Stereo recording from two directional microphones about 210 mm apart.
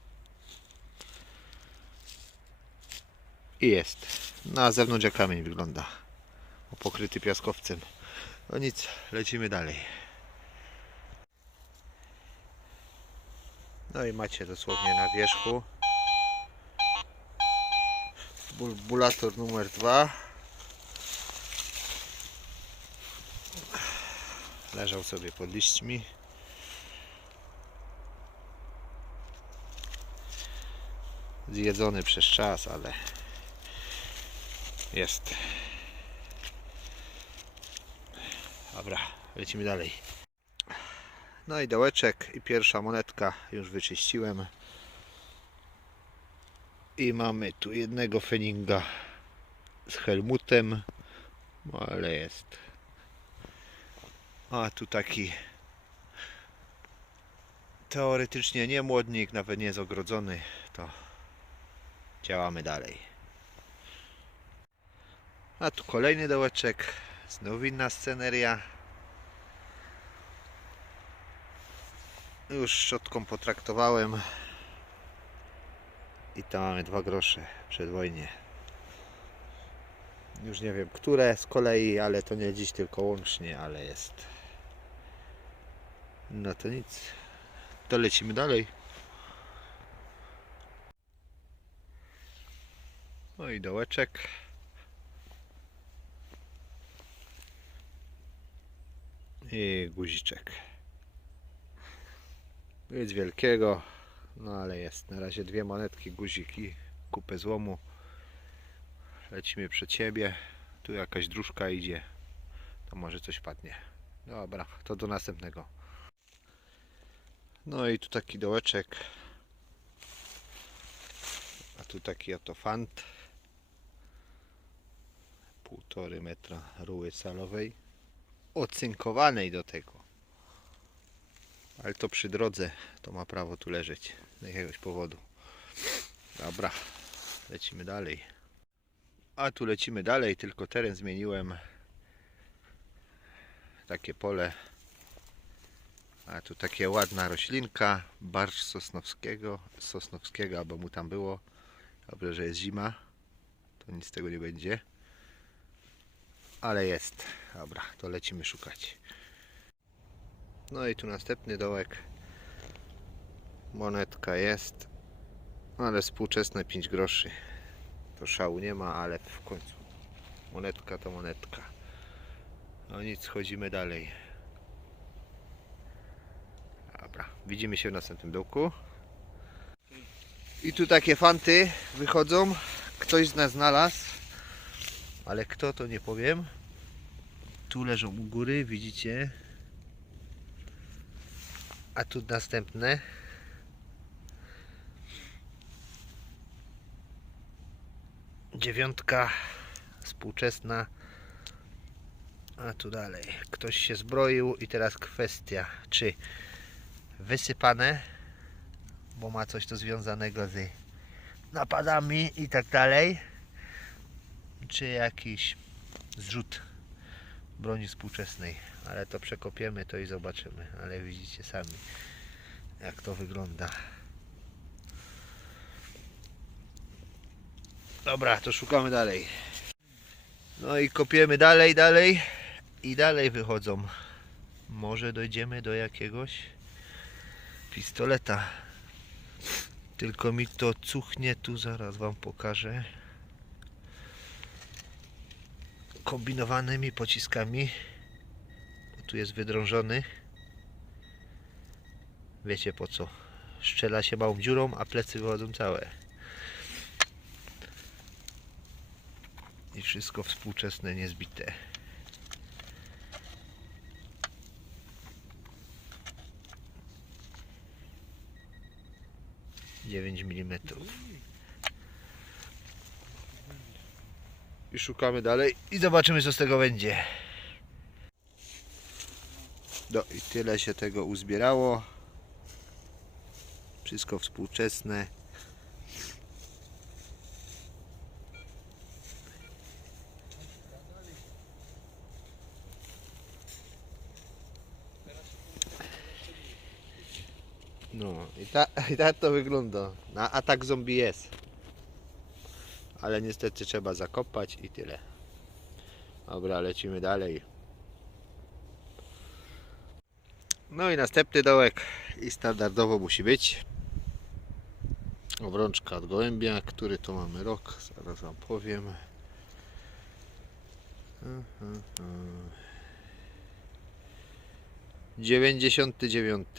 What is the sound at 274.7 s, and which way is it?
Speech, centre (ahead or behind).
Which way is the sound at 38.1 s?
Centre (ahead or behind).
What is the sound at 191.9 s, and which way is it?
Speech, centre (ahead or behind).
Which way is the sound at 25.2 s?
5° right (ahead or behind).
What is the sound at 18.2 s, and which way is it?
Speech, 5° right (ahead or behind).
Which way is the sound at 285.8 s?
Centre (ahead or behind).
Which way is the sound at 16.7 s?
30° right (ahead or behind).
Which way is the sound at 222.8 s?
5° left (ahead or behind).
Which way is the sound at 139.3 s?
Centre (ahead or behind).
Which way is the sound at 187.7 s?
Centre (ahead or behind).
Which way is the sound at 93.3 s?
5° right (ahead or behind).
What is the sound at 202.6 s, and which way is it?
Speech, 5° right (ahead or behind).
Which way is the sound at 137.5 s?
5° right (ahead or behind).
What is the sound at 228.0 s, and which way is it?
Speech, centre (ahead or behind).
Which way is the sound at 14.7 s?
20° right (ahead or behind).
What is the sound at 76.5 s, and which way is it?
Speech, 5° right (ahead or behind).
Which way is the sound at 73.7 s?
20° right (ahead or behind).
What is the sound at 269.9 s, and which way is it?
Speech, 5° right (ahead or behind).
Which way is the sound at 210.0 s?
15° right (ahead or behind).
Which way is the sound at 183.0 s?
15° right (ahead or behind).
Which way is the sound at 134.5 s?
5° right (ahead or behind).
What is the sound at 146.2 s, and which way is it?
Speech, centre (ahead or behind).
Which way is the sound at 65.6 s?
5° right (ahead or behind).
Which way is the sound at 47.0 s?
Centre (ahead or behind).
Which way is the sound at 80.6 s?
5° right (ahead or behind).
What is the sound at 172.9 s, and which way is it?
Speech, centre (ahead or behind).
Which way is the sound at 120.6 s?
Centre (ahead or behind).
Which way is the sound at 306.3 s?
5° right (ahead or behind).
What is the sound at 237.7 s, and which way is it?
Speech, 5° right (ahead or behind).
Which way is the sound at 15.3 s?
35° right (ahead or behind).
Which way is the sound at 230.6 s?
Centre (ahead or behind).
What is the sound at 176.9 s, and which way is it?
Speech, 5° right (ahead or behind).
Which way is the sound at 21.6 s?
5° right (ahead or behind).